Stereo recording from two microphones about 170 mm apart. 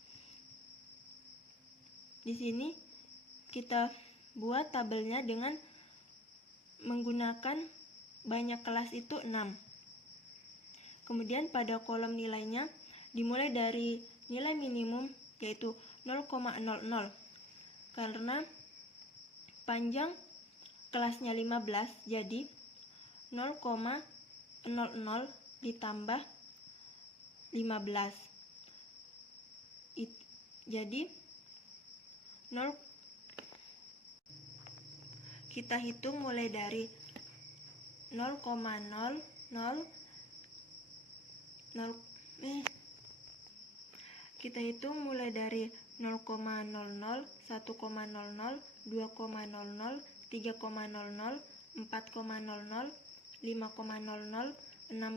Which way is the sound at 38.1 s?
40° left (ahead or behind).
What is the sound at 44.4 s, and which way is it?
Speech, 40° left (ahead or behind).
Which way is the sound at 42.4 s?
35° left (ahead or behind).